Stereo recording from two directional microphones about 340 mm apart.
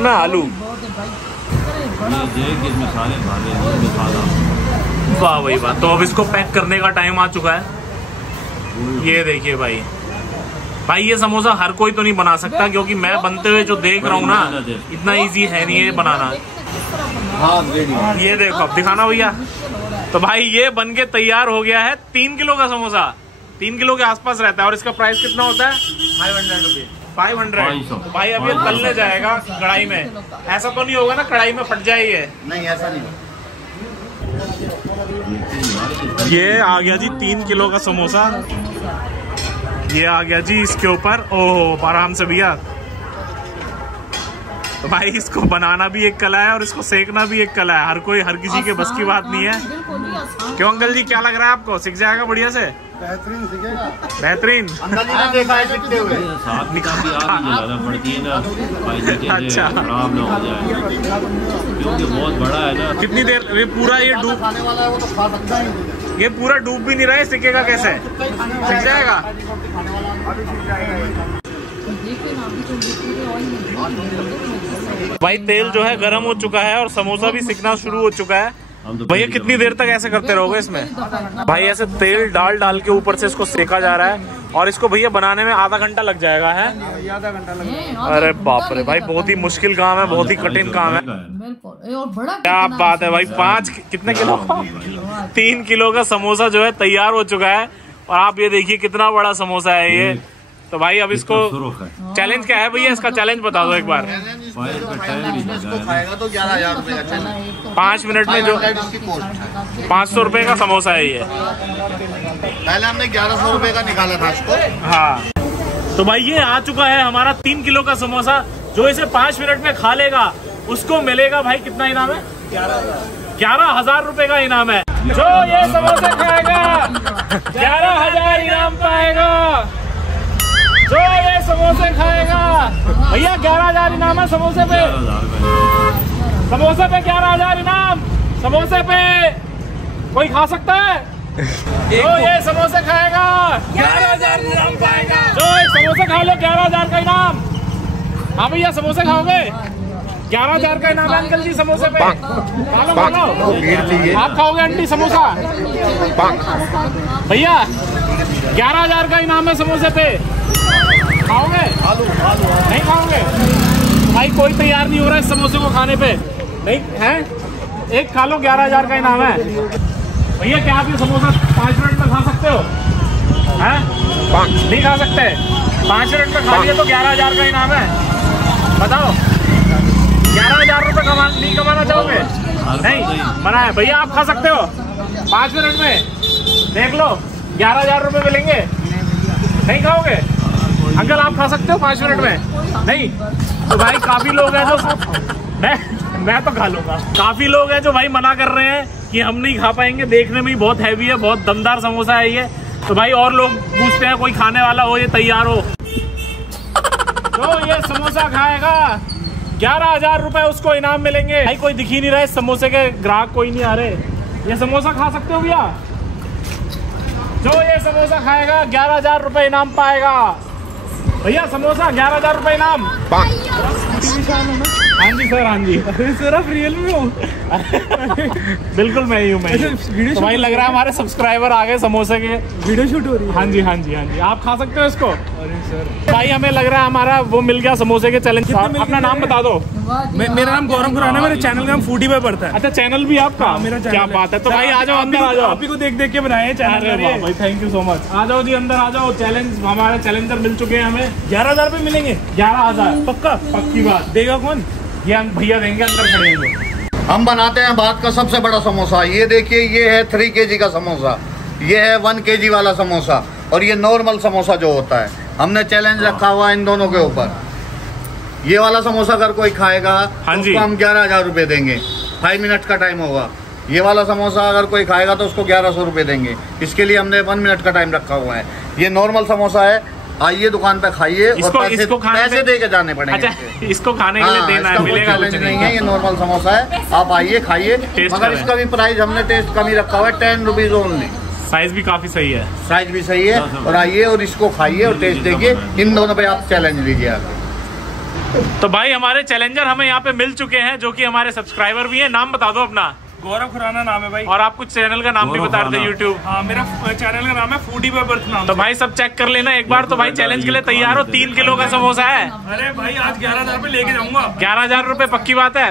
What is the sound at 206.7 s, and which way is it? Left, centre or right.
A man's voice, centre.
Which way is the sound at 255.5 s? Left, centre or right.
Right.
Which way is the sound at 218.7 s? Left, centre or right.
Centre.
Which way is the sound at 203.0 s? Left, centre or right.
Centre.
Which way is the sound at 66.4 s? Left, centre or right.
Centre.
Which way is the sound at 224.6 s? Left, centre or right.
Centre.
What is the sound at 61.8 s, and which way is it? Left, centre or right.
A man's voice, centre.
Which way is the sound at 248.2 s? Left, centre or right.
Centre.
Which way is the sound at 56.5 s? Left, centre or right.
Centre.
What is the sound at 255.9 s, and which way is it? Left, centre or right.
A man's voice, centre.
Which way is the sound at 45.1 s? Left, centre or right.
Centre.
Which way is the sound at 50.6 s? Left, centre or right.
Centre.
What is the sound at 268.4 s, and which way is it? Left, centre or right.
A man's voice, centre.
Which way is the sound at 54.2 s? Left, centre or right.
Centre.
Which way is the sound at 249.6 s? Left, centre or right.
Centre.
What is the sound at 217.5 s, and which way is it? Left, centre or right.
A man's voice, right.